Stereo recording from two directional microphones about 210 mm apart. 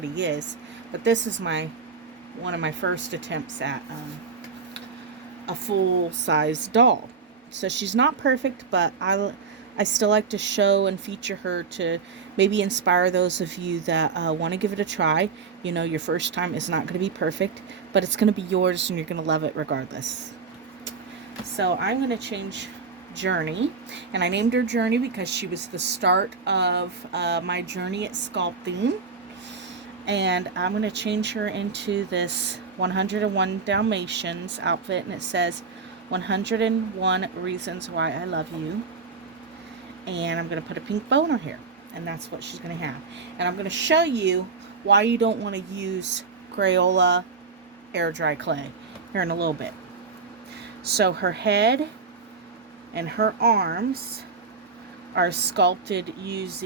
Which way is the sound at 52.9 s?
50° right (ahead or behind).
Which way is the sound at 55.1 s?
50° right (ahead or behind).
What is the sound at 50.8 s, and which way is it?
Speech, 50° right (ahead or behind).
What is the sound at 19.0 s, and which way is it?
Speech, 55° right (ahead or behind).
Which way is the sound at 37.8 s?
60° right (ahead or behind).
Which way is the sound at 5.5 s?
55° right (ahead or behind).